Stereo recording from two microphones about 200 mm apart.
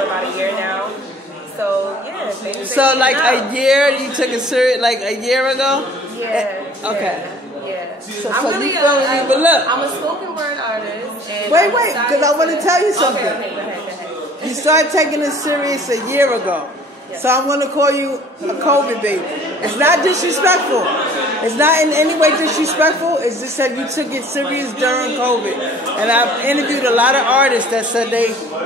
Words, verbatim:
About a year now. So yeah. So like a year, you took it serious like a year ago? Yeah. Okay. Yeah. yeah. So, I'm so really you a, I'm, but look. I'm a spoken word artist. And wait, wait, because I want to tell you something. Okay, okay, go ahead, go ahead. You started taking it serious a year ago. So I'm going to call you a COVID baby. It's not disrespectful. It's not in any way disrespectful. It's just that you took it serious during COVID. And I've interviewed a lot of artists that said they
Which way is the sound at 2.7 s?
10° right (ahead or behind).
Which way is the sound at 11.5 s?
15° right (ahead or behind).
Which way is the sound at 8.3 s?
15° right (ahead or behind).